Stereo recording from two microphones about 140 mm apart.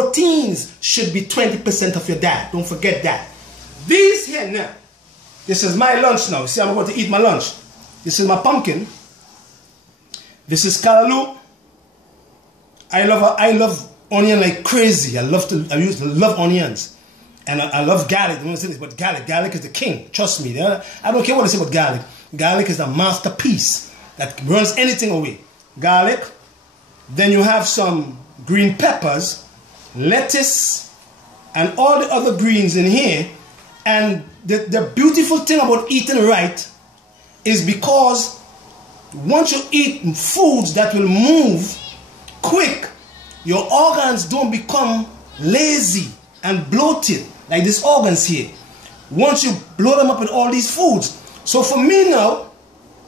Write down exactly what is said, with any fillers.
teens should be twenty percent of your diet. Don't forget that. These here now, this is my lunch now. See, I'm about to eat my lunch. This is my pumpkin. This is callaloo. I love I love onion like crazy. I love to I use love onions. And I, I love garlic. I don't say this, but garlic. Garlic is the king. Trust me. I don't care what they say about garlic. Garlic is a masterpiece that burns anything away. Garlic. Then you have some green peppers, lettuce, and all the other greens in here. And the, the beautiful thing about eating right is because once you eat foods that will move quick, your organs don't become lazy and bloated like these organs here. Once you blow them up with all these foods. So for me now,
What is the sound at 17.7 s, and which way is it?
Speech, 75° right (ahead or behind).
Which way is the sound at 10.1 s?
90° right.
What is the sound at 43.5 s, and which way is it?
A man's voice, 75° right (ahead or behind).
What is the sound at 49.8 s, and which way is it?
A man's voice, 70° right (ahead or behind).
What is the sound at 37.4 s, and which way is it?
A man's voice, 85° right.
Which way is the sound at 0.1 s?
70° right (ahead or behind).